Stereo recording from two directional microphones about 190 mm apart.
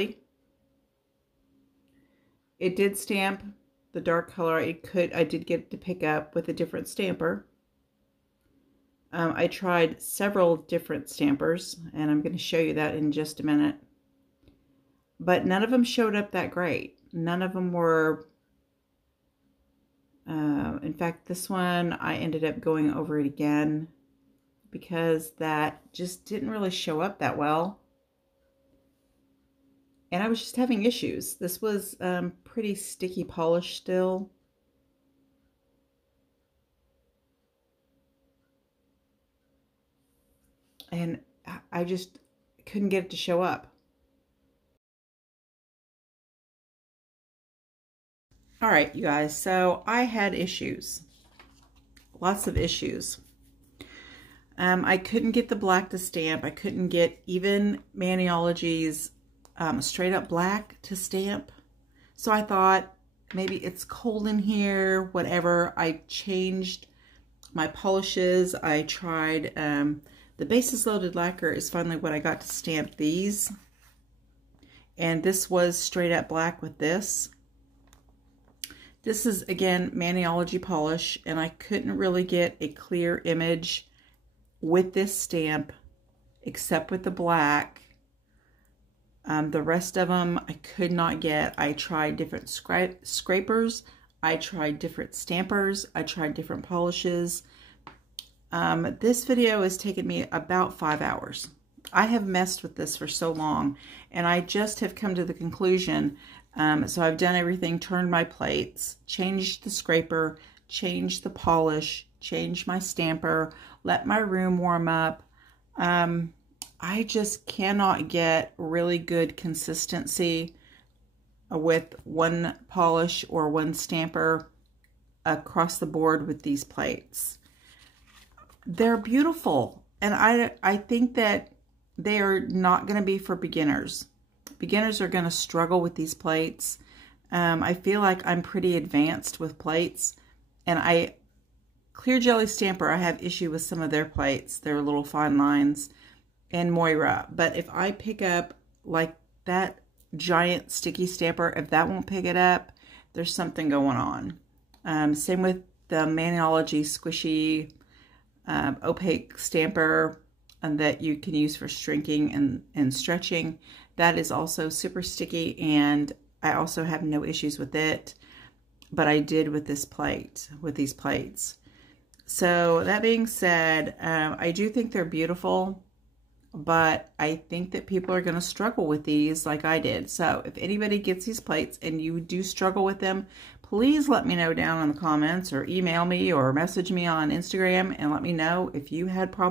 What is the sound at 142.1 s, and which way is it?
Speech, 15° right (ahead or behind).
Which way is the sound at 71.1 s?
20° right (ahead or behind).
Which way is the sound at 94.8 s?
20° right (ahead or behind).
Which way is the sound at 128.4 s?
15° right (ahead or behind).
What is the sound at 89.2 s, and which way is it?
Speech, 15° right (ahead or behind).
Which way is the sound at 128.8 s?
15° right (ahead or behind).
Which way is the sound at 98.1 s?
15° right (ahead or behind).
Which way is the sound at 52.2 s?
15° right (ahead or behind).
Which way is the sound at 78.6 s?
15° right (ahead or behind).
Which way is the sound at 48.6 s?
25° right (ahead or behind).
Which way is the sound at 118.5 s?
15° right (ahead or behind).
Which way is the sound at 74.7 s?
20° right (ahead or behind).